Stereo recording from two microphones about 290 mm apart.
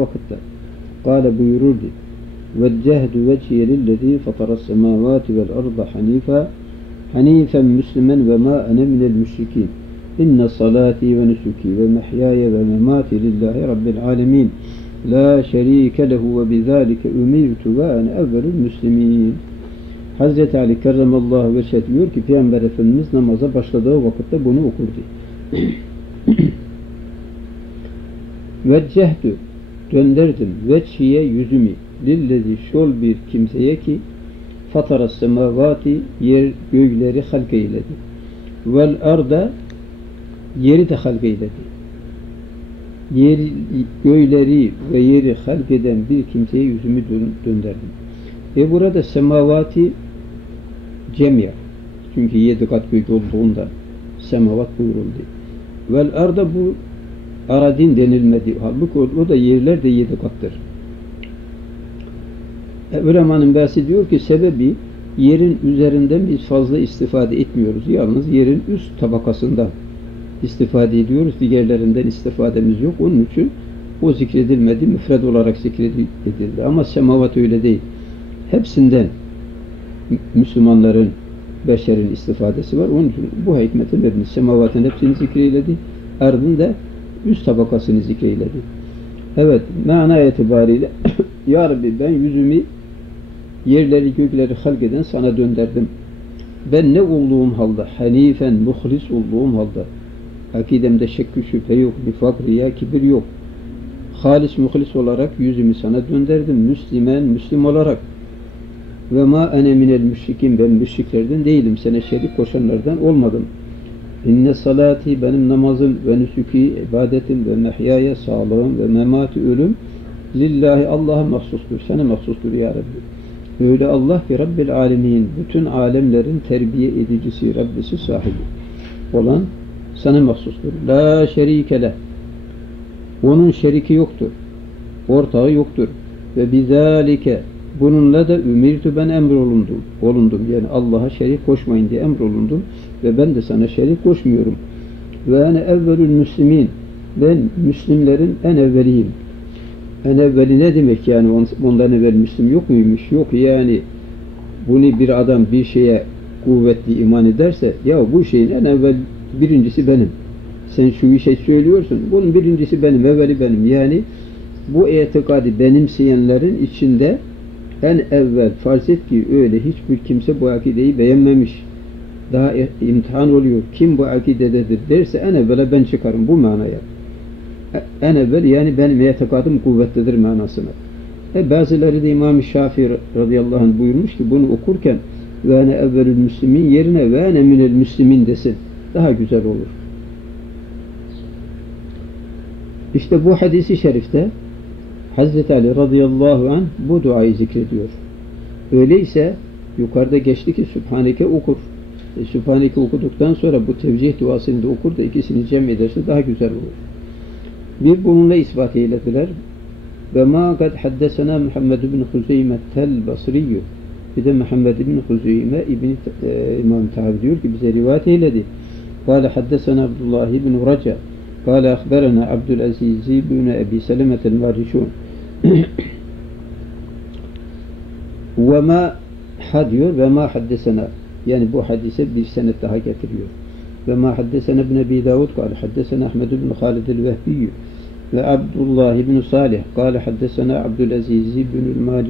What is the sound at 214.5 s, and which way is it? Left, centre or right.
A man's voice, left.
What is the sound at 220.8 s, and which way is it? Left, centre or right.
Speech, centre.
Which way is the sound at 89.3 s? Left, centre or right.
Left.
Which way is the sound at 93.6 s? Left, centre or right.
Left.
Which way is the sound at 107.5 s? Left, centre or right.
Centre.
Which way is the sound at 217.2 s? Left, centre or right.
Left.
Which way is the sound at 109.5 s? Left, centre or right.
Left.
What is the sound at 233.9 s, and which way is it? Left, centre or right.
Speech, left.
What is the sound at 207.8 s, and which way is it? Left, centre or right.
A man's voice, left.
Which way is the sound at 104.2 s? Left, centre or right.
Centre.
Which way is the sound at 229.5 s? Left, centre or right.
Centre.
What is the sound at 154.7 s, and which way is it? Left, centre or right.
A man's voice, left.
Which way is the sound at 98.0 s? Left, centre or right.
Centre.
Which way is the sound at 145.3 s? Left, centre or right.
Left.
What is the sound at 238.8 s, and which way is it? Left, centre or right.
Speech, centre.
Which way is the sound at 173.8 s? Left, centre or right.
Left.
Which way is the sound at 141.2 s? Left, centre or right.
Centre.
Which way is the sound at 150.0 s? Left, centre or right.
Left.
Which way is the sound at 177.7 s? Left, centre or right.
Left.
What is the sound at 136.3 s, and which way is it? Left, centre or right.
A man's voice, centre.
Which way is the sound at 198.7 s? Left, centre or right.
Left.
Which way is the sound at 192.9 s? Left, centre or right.
Left.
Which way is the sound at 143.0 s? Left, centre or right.
Centre.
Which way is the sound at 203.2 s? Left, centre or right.
Left.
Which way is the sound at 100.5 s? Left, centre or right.
Centre.